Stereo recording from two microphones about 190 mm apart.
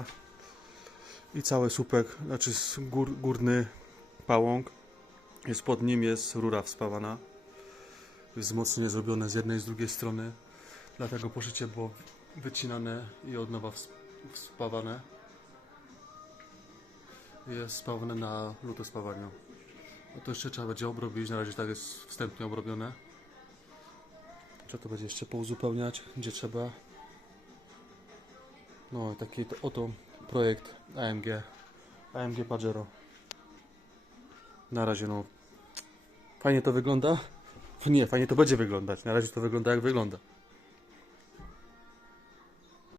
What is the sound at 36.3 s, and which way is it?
Speech, 10° right (ahead or behind).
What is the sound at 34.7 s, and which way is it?
Speech, 10° right (ahead or behind).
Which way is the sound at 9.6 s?
5° right (ahead or behind).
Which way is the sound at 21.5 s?
10° left (ahead or behind).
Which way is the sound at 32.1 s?
Centre (ahead or behind).